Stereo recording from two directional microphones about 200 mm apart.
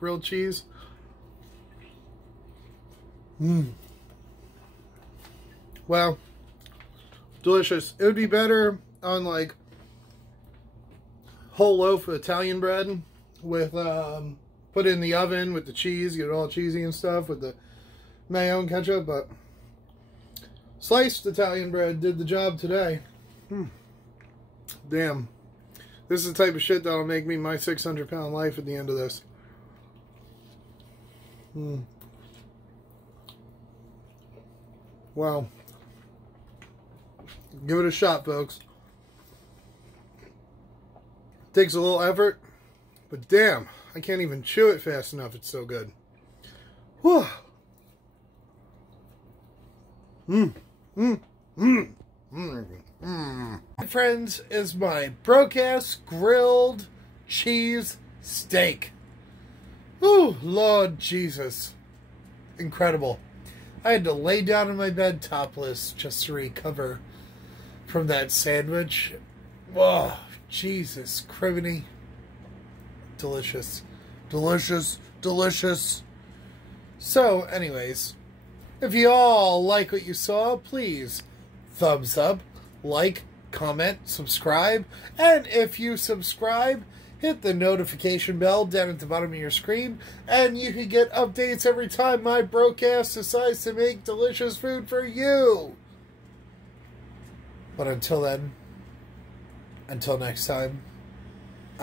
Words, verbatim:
grilled cheese. Mmm. Wow. Delicious. It would be better on like whole loaf of Italian bread with, um, put it in the oven with the cheese, get it all cheesy and stuff with the mayo and ketchup, but sliced Italian bread did the job today. Hmm. Damn. This is the type of shit that'll make me my six hundred pound life at the end of this. Hmm. Wow. Give it a shot, folks. Takes a little effort, but damn, I can't even chew it fast enough. It's so good. Whew. Mmm. Mmm. Mmm. Mmm. Mmm. Friends, is my broadcast grilled cheese steak. Oh, Lord Jesus. Incredible. I had to lay down in my bed topless just to recover from that sandwich. Whoa, Jesus, criminy. Delicious. Delicious. Delicious. So, anyways, if you all like what you saw, please thumbs up, like, comment, subscribe, and if you subscribe, hit the notification bell down at the bottom of your screen, and you can get updates every time my broadcast decides to make delicious food for you. But until then, until next time,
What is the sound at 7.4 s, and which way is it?
Speech, 10° left (ahead or behind).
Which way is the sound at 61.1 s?
20° left (ahead or behind).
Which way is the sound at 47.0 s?
15° left (ahead or behind).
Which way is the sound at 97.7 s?
15° left (ahead or behind).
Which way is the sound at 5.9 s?
10° left (ahead or behind).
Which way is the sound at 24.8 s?
10° left (ahead or behind).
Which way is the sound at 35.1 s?
15° left (ahead or behind).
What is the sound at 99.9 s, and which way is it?
Speech, 15° left (ahead or behind).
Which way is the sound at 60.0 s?
20° left (ahead or behind).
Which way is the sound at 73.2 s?
20° left (ahead or behind).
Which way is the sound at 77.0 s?
15° left (ahead or behind).